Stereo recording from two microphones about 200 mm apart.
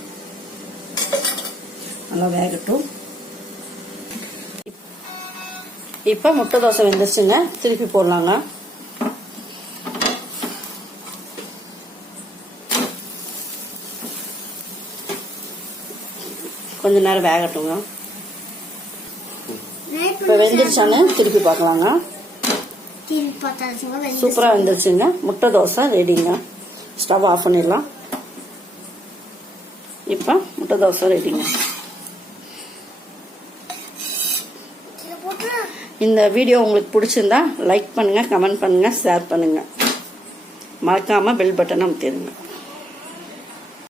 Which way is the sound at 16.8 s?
5° left (ahead or behind).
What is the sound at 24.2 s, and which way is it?
A woman's voice, 10° right (ahead or behind).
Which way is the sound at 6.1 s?
5° right (ahead or behind).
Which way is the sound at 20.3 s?
25° right (ahead or behind).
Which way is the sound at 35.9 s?
5° right (ahead or behind).